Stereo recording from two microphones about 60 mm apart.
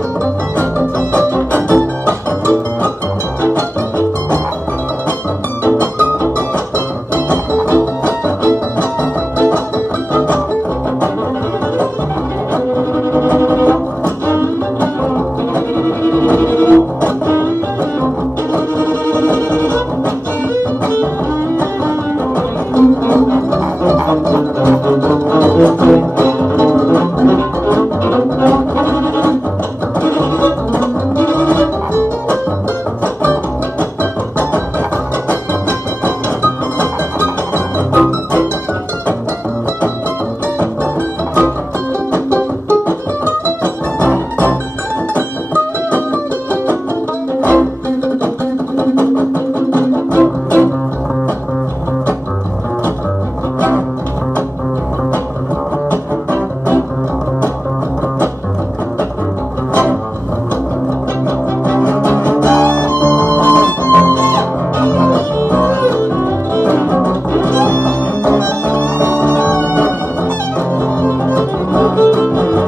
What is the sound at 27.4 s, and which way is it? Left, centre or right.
Music, left.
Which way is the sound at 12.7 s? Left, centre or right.
Right.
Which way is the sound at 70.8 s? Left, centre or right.
Left.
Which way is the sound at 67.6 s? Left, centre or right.
Left.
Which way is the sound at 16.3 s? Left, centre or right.
Left.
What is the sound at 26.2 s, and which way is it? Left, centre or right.
Music, right.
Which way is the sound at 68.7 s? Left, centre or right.
Right.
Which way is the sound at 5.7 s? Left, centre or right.
Right.